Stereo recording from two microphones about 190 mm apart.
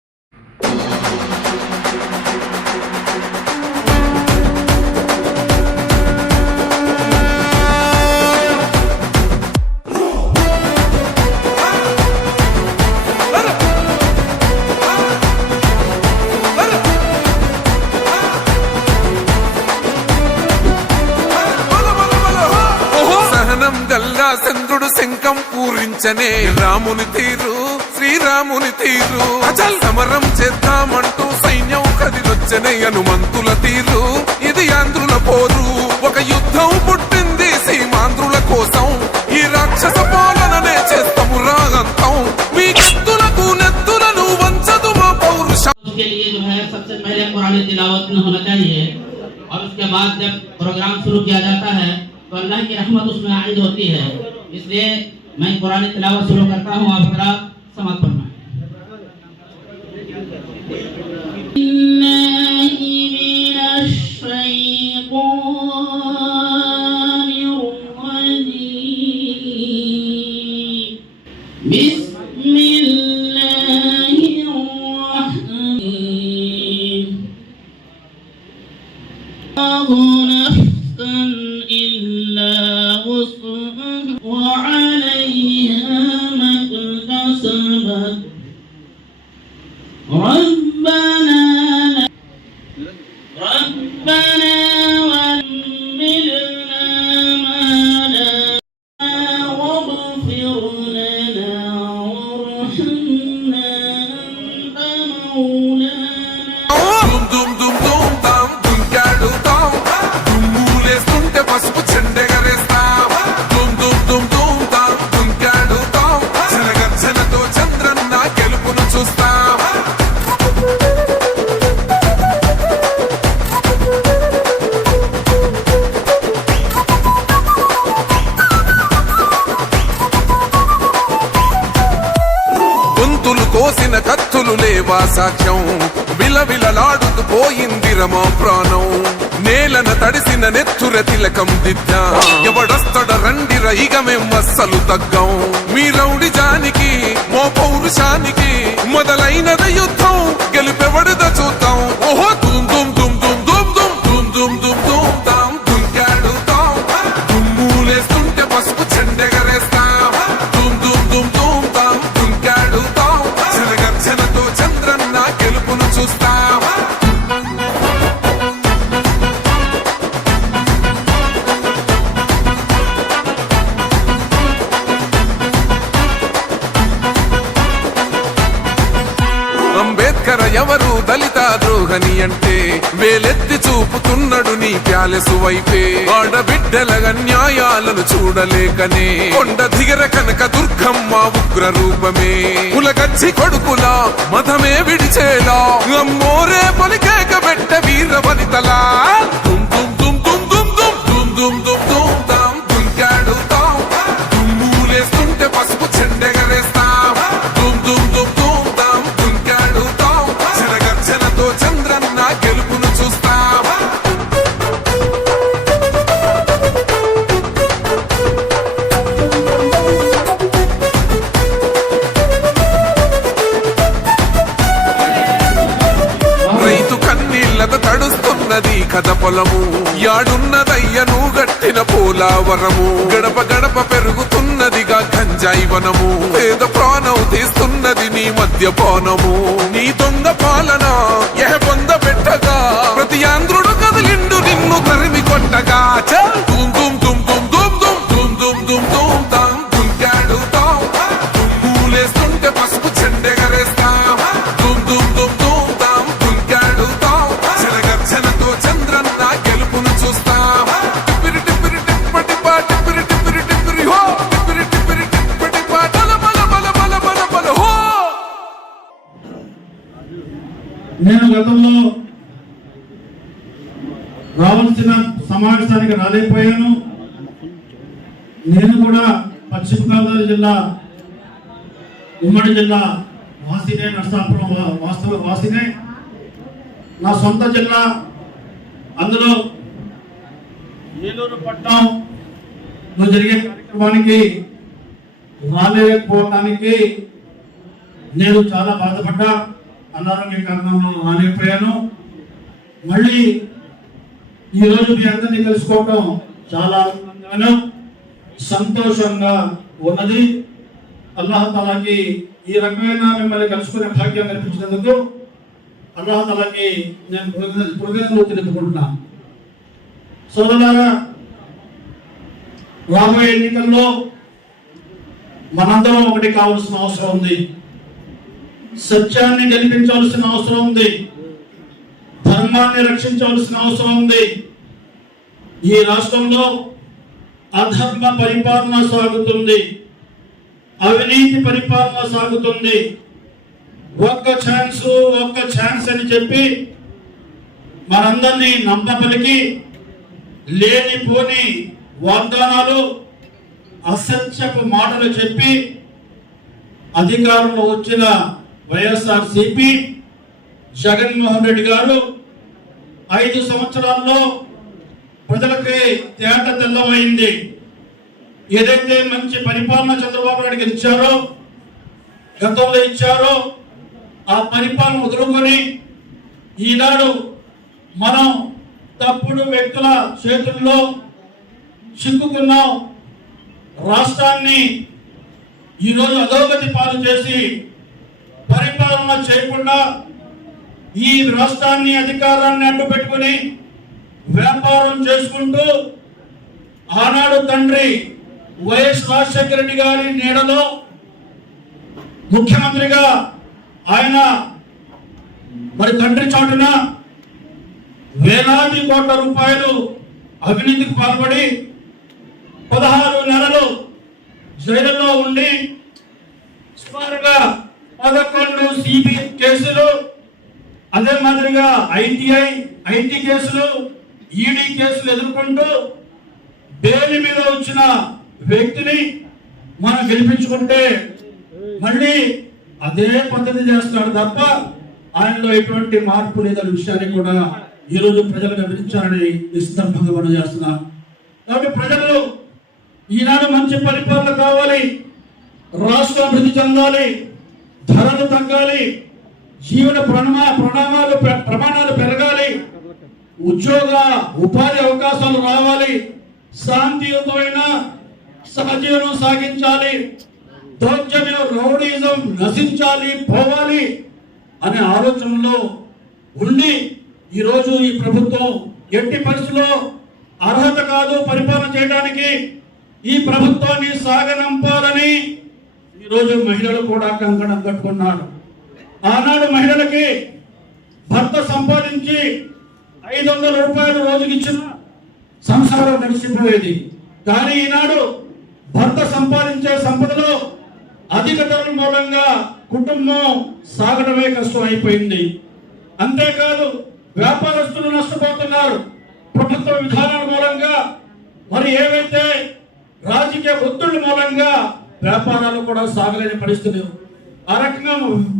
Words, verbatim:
చంద్రుడు శంఖం పూరించనే రాముని తీరు శ్రీరాముని తీరు అచల్ సమరం చేద్దామంటూ సైన్యం కదిలొచ్చనే హనుమంతుల తీరు ఇది ఆంధ్రుల పోరు ఒక యుద్ధం పుట్టింది సీమాంధ్రుల కోసం ఈ రాక్షస పాలననే చేస్తాము రాగంతం మీ కత్తులకు నెత్తులను వంచదు మా పౌరుషం और उसके बाद जब प्रोग्राम शुरू किया जाता है तो अल्लाह की रहमत उसमें आयद होती है, इसलिए मैं कुरान तिलावत शुरू करता हूँ। आप जरा समाप्त फरमाएं। కోసిన కత్తులు లేవా సాక్ష్యం విలవిలలాడుతూ పోయింది రమా ప్రాణం నేలన తడిసిన నెత్తుర తిలకం దిద్దా ఎవడొస్తడ రండి రైగమేం అస్సలు తగ్గం మీ రౌడిజానికి మో పౌరుషానికి మొదలైనద యుద్ధం గెలుపెవడద చూద్దాం ఓహో దుమ్ దుమ్ దుమ్ దుమ్ దుమ్ దుమ్ దుమ్ దుమ్ దుమ్ దుమ్ తాం దుంకాడుతాం దుమ్ములేస్తుంటే పసుపు చెండెగరేస్తాం దుమ్ దుమ్ దుమ్ దుమ్ తాం దుంకాడుతాం జనతో చంద్రన్న గెలుపును చూస్తాం అంబేద్కర్ ఎవరు దళిత ద్రోహని అంటే వేలెత్తి చూపుతున్నాడు నీ ప్యాలెసు వైపే ఆడబిడ్డల అన్యాయాలను చూడలేకనే కొండ దిగర కనక దుర్గమ్మ ఉగ్ర రూపమే కులగచ్చి కొడుకులా మతమే విడిచేలా అమ్మోరే పలికేక పెట్ట వీర వనితలా దుమ్ దుమ్ దుమ్ దుమ్ దుమ్ దుమ్ దుమ్ దుమ్ దుమ్ తాం దుంకాడుతాం దుమ్ములేస్తుంటే పసుపు చెండెగరేస్తాం దుమ్ దుమ్ దుమ్ దుమ్ తాం దుంకాడుతాం జనగర్జనతో చంద్రన్న గెలుపును చూస్తాం తడుస్తున్నది కథ పొలము యాడున్నదయ్యను గట్టిన పోలావరము గడప గడప పెరుగుతున్నదిగా గంజాయి వనము పేద ప్రాణం తీస్తున్నది నీ మద్యపానము నీ దొంగ పాలన ఎహ పొంద పెట్టగా ప్రతి ఆంధ్రుడు కదిలిండు నిన్ను తరిమి కొట్టగా దుమ్ దుమ్ దుమ్ దుమ్ దుమ్ దుమ్ దుమ్ దుమ్ దుమ్ దుమ్ తాం దుంకాడుతాం దుమ్ములేస్తుంటే పసుపు చెండెగరేస్తాం దుమ్ దుమ్ దుమ్ దుమ్ తాం దుంకాడుతాం జనతో చంద్రన్న గెలుపును చూస్తాం టిప్పిరి టిప్పిరి టిప్పటి పా టిప్పిరి టిప్పిరి టిప్పిరి హో టిప్పిరి టిప్పిరి టిప్పటి పా బల బల బల బల బల హో నేను గతంలో రావాల్సిన సమావేశానికి రాలేకపోయాను. నేను కూడా పశ్చిమ గోదావరి జిల్లా ఉమ్మడి జిల్లా వాసినే, నర్సాపురం వాస్తవ వాసినే నా సొంత జిల్లా. అందులో ఏలూరు పట్టణంలో జరిగే కార్యక్రమానికి రాలేకపోవటానికి నేను చాలా బాధపడ్డా. అనారోగ్య కారణంలో రాలేకపోయాను. మళ్ళీ ఈరోజు మీ అందరినీ కలుసుకోవటం చాలా ఆనందంగాను సంతోషంగా ఉన్నది. అల్లాహ్ తాలాకి ఈ రకమైన మిమ్మల్ని కలుసుకునే భాగ్యం కల్పించినందుకు అల్లాహ్ తాలాకి నేను కృతజ్ఞతలు తెలుపుకుంటున్నాను. సోదరులారా, రాబోయే ఎన్నికల్లో మనందరం ఒకటి కావాల్సిన అవసరం ఉంది. సత్యాన్ని గెలిపించాల్సిన అవసరం ఉంది. ధర్మాన్ని రక్షించాల్సిన అవసరం ఉంది. ఈ రాష్ట్రంలో అధర్మ పరిపాలన సాగుతుంది, అవినీతి పరిపాలన సాగుతుంది. ఒక్క ఛాన్స్ ఒక్క ఛాన్స్ అని చెప్పి మనందరినీ నమ్మపలికి లేనిపోని వాగ్దానాలు, అసత్యపు మాటలు చెప్పి అధికారంలో వచ్చిన వైఎస్ఆర్ సిపి జగన్మోహన్ రెడ్డి గారు ఐదు సంవత్సరాల్లో ప్రజలకి తేట తెల్లమైంది. ఏదైతే మంచి పరిపాలన చంద్రబాబు నాయుడికి ఇచ్చారో, గతంలో ఇచ్చారో, ఆ పరిపాలన వదులుకొని ఈనాడు మనం తప్పుడు వ్యక్తుల చేతుల్లో చిక్కుకున్నాం. రాష్ట్రాన్ని ఈరోజు అధోగతి పాలు చేసి పరిపాలన చేయకుండా ఈ రాష్ట్రాన్ని, అధికారాన్ని అడ్డు పెట్టుకుని వ్యాపారం చేసుకుంటూ ఆనాడు తండ్రి వైఎస్ రాజశేఖర రెడ్డి గారి నీడలో ముఖ్యమంత్రిగా ఆయన మరి తండ్రి చాటున వేలాది కోట్ల రూపాయలు అవినీతికి పాల్పడి పదహారు నెలలు జైలులో ఉండి సుమారుగా పదకొండు సిబిఐ కేసులు, అదే మాదిరిగా ఐటీఐ ఐటీ కేసులు, ఈడీ కేసులు ఎదుర్కొంటూ బెయిల్ మీద వచ్చిన వ్యక్తిని మనం గెలిపించుకుంటే మళ్ళీ అదే పద్ధతి చేస్తాడు తప్ప ఆయనలో ఎటువంటి మార్పు లేదనే విషయాన్ని కూడా ఈరోజు ప్రజలు గమనించాలని ఈ సందర్భంగా మనం చేస్తున్నాం. కాబట్టి ప్రజలు ఈనాడు మంచి పరిపాలన కావాలి, రాష్ట్రం అభివృద్ధి చెందాలి, ధరలు తగ్గాలి, జీవన ప్రణమా ప్రణామాలు ప్రమాణాలు పెరగాలి, ఉద్యోగ ఉపాధి అవకాశాలు రావాలి, శాంతియుతమైన సహజీవనం సాగించాలి, దౌర్జన్యం రౌడీజం నశించాలి, పోవాలి అనే ఆలోచనలో ఉండి ఈరోజు ఈ ప్రభుత్వం ఎట్టి పరిస్థితుల్లో అర్హత కాదు పరిపాలన చేయడానికి, ఈ ప్రభుత్వాన్ని సాగనంపాలని ఈరోజు మహిళలు కూడా కంకణం కట్టుకున్నారు. ఆనాడు మహిళలకి భర్త సంపాదించి ఐదు వందల రూపాయలు రోజుకి ఇచ్చిన సంసారం నడిచిపోయేది. కానీ ఈనాడు భర్త సంపాదించే సంపదలో అధిక ధరల మూలంగా కుటుంబం సాగడమే కష్టం అయిపోయింది. అంతేకాదు వ్యాపారస్తులు నష్టపోతున్నారు. ప్రభుత్వ విధానాల మూలంగా మరి ఏవైతే రాజకీయ ఒత్తిళ్ల మూలంగా వ్యాపారాలు కూడా సాగలేని పరిస్థితి. ఆ రకంగా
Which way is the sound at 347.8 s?
65° right (ahead or behind).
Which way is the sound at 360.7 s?
65° right (ahead or behind).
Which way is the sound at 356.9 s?
60° right (ahead or behind).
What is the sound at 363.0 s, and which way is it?
A man's voice, 65° right (ahead or behind).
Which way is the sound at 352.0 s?
65° right (ahead or behind).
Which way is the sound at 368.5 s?
65° right (ahead or behind).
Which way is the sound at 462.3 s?
60° right (ahead or behind).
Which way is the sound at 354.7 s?
65° right (ahead or behind).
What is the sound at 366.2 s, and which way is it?
A man's voice, 65° right (ahead or behind).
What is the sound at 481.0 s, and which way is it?
A man's voice, 60° right (ahead or behind).